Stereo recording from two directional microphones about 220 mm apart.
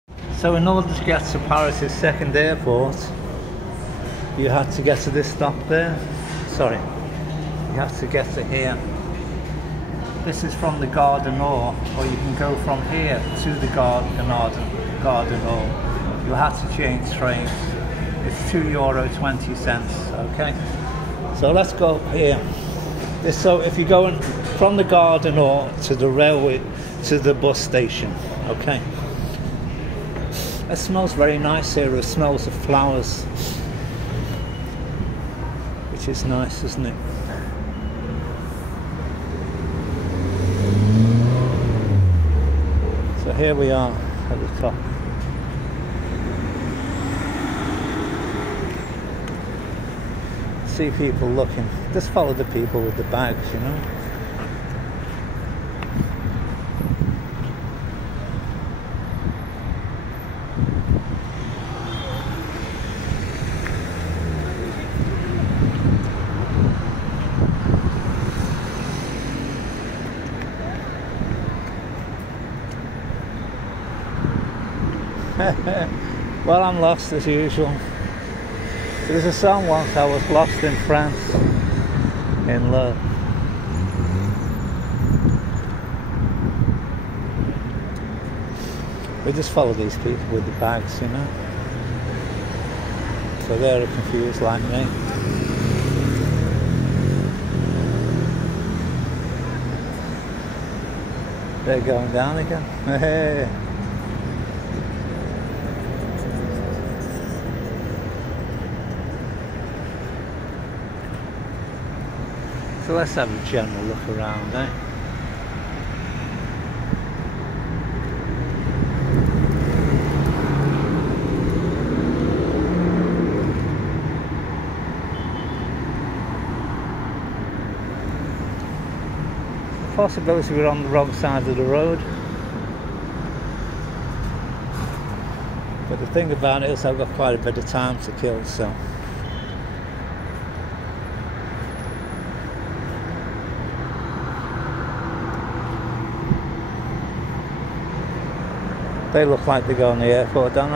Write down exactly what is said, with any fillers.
So in order to get to Paris' second airport, you had to get to this stop there. Sorry, you have to get to here. This is from the Gare du Nord, or you can go from here to the Gare du Nord. Gare du Nord. You'll have to change trains. It's two euro twenty cents. Okay. So let's go here. This, so if you're going from the Gare du Nord to the railway to the bus station. Okay. It smells very nice here. It smells of flowers, which is nice, isn't it? So here we are at the top. See people looking. Just follow the people with the bags, you know. Well, I'm lost as usual. There's a song once, I was lost in France, in love. We just follow these people with the bags, you know. So they're confused like me. They're going down again. Hey. So let's have a general look around, eh? The possibility we're on the wrong side of the road. But the thing about it is I've got quite a bit of time to kill, so. They look like they go on the airport, don't they?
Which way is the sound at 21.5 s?
25° right (ahead or behind).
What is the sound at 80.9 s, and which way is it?
Speech, 10° right (ahead or behind).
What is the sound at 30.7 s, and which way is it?
Speech, 30° right (ahead or behind).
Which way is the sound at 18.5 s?
10° right (ahead or behind).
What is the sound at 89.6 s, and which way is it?
Speech, 25° right (ahead or behind).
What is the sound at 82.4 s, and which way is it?
Speech, 10° right (ahead or behind).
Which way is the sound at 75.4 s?
20° right (ahead or behind).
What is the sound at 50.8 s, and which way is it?
Speech, 15° right (ahead or behind).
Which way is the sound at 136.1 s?
25° right (ahead or behind).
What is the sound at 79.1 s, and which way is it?
Speech, 35° right (ahead or behind).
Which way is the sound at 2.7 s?
20° right (ahead or behind).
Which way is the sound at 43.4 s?
20° right (ahead or behind).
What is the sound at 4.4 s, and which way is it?
Speech, 20° right (ahead or behind).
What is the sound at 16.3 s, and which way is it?
Speech, 10° right (ahead or behind).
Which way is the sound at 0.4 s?
5° left (ahead or behind).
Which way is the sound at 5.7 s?
Centre (ahead or behind).